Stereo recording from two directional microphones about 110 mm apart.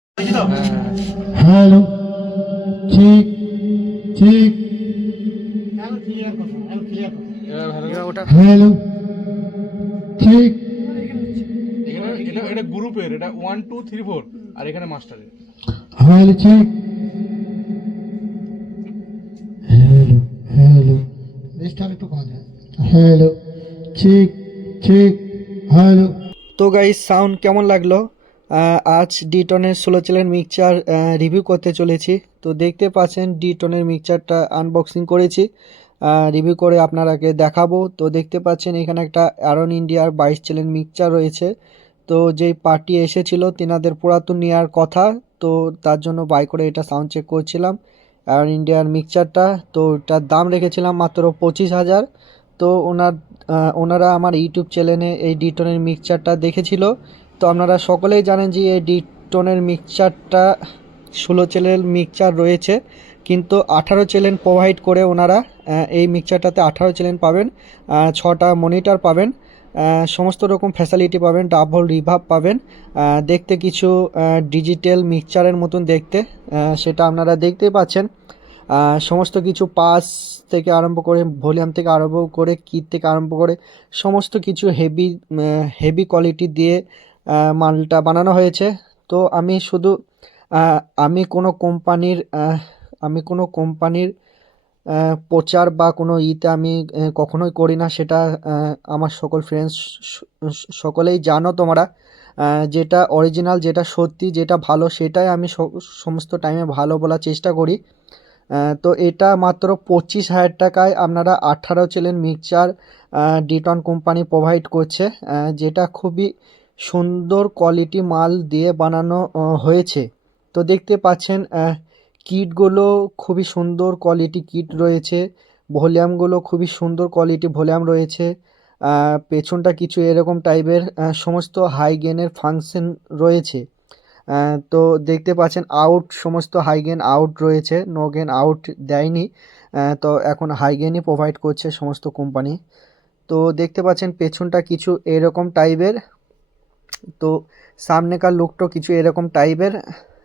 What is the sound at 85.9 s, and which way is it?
Speech, 60° right (ahead or behind).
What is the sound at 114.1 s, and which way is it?
Speech, 45° right (ahead or behind).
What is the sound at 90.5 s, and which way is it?
Speech, 65° right (ahead or behind).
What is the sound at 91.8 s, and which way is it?
Speech, 60° right (ahead or behind).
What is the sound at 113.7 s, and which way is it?
Speech, 30° right (ahead or behind).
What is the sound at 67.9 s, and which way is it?
Speech, 90° right.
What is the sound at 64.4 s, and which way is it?
Speech, 90° right.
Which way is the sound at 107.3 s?
35° right (ahead or behind).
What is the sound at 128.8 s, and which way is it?
Speech, 50° right (ahead or behind).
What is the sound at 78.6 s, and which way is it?
Speech, 60° right (ahead or behind).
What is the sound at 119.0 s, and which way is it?
Speech, 35° right (ahead or behind).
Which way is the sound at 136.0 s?
20° right (ahead or behind).